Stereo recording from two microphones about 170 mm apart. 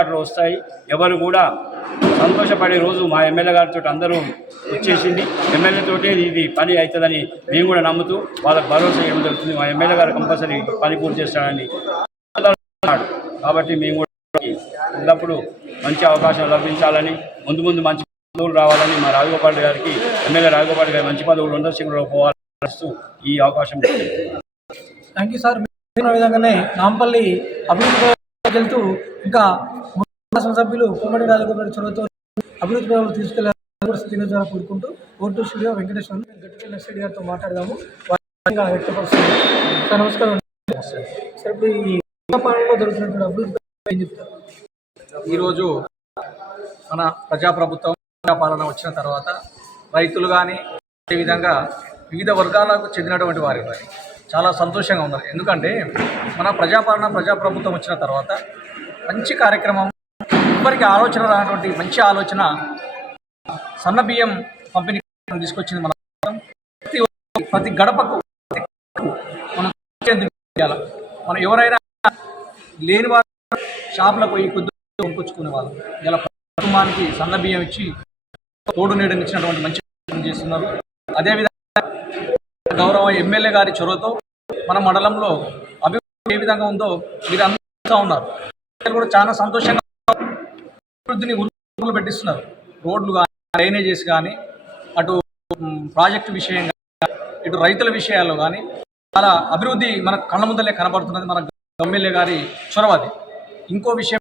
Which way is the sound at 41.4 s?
10° left (ahead or behind).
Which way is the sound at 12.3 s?
15° left (ahead or behind).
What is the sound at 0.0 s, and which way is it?
A man's voice, 10° left (ahead or behind).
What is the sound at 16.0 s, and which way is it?
A man's voice, 15° left (ahead or behind).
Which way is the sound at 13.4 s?
15° left (ahead or behind).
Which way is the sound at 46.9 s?
10° right (ahead or behind).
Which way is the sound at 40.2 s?
10° left (ahead or behind).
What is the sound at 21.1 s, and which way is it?
A man's voice, 10° left (ahead or behind).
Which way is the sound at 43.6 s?
Centre (ahead or behind).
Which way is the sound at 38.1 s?
10° left (ahead or behind).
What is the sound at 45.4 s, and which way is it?
A man's voice, 5° right (ahead or behind).